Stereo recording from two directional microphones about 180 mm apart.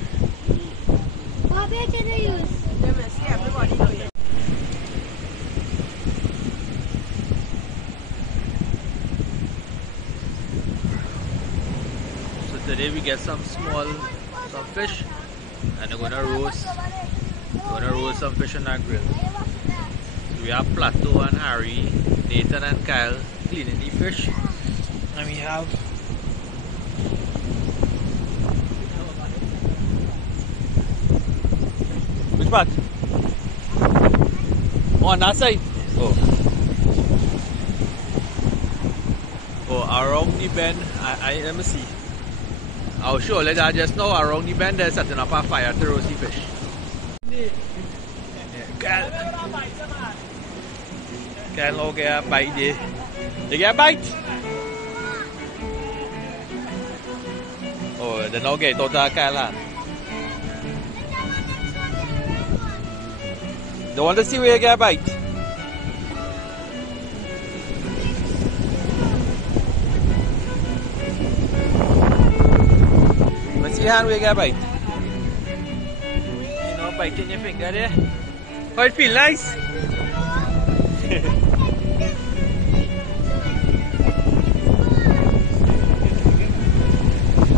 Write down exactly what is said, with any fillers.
Bobby Channel Dia mesti apa buat itu ya? So today we get some small, some fish, and we're gonna roast. We're gonna roast some fish on that grill. So we have Plato and Harry, Nathan and Kyle cleaning the fish, and we have which part? Oh, on that side. Oh. Oh, around the bend. I, I let me see. I'll show you that just now around the bend they're setting up a fire to roast the fish. Kyle. Kyle will get a bite there. You get a bite? Oh, then I'll get it out of Kyle. Don't want to see where you get a bite. Let's see your hand where you get a bite. You know, biting your finger there. How it feel? Nice?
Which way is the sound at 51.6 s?
15° left (ahead or behind).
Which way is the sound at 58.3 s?
10° left (ahead or behind).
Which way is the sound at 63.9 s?
15° left (ahead or behind).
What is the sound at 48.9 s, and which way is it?
Speech, 20° left (ahead or behind).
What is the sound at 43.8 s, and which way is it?
Speech, 5° left (ahead or behind).